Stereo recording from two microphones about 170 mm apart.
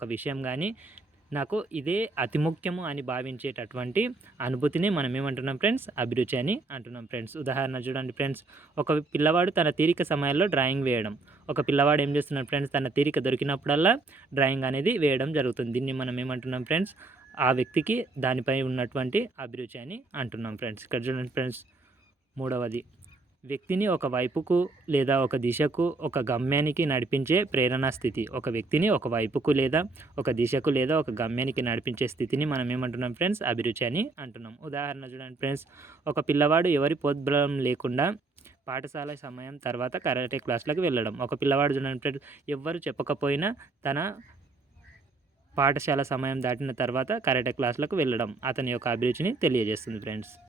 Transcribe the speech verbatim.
ఒక్క విషయం కానీ నాకు ఇదే అతి ముఖ్యము అని భావించేటటువంటి అనుభూతిని మనం ఏమంటున్నాం ఫ్రెండ్స్, అభిరుచి అని అంటున్నాం ఫ్రెండ్స్. ఉదాహరణ చూడండి ఫ్రెండ్స్, ఒక పిల్లవాడు తన తీరిక సమయాల్లో డ్రాయింగ్ వేయడం. ఒక పిల్లవాడు ఏం చేస్తున్నాడు ఫ్రెండ్స్, తన తీరిక దొరికినప్పుడల్లా డ్రాయింగ్ అనేది వేయడం జరుగుతుంది. దీన్ని మనం ఏమంటున్నాం ఫ్రెండ్స్, ఆ వ్యక్తికి దానిపై ఉన్నటువంటి అభిరుచి అని అంటున్నాం ఫ్రెండ్స్. ఇక్కడ చూడండి ఫ్రెండ్స్, మూడవది వ్యక్తిని ఒక వైపుకు లేదా ఒక దిశకు ఒక గమ్యానికి నడిపించే ప్రేరణా స్థితి. ఒక వ్యక్తిని ఒక వైపుకు లేదా ఒక దిశకు లేదా ఒక గమ్యానికి నడిపించే స్థితిని మనం ఏమంటున్నాం ఫ్రెండ్స్, అభిరుచి అని అంటున్నాం. ఉదాహరణ చూడండి ఫ్రెండ్స్, ఒక పిల్లవాడు ఎవరి ప్రోద్బలం లేకుండా పాఠశాల సమయం తర్వాత కరాటే క్లాసులకు వెళ్ళడం. ఒక పిల్లవాడు చూడండి ఫ్రెండ్స్, ఎవ్వరు చెప్పకపోయినా తన పాఠశాల సమయం దాటిన తర్వాత కరాటే క్లాసులకు వెళ్ళడం అతని యొక్క అభిరుచిని తెలియజేస్తుంది ఫ్రెండ్స్.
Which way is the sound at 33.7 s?
15° right (ahead or behind).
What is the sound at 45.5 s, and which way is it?
A man's voice, 15° right (ahead or behind).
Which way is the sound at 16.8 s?
10° right (ahead or behind).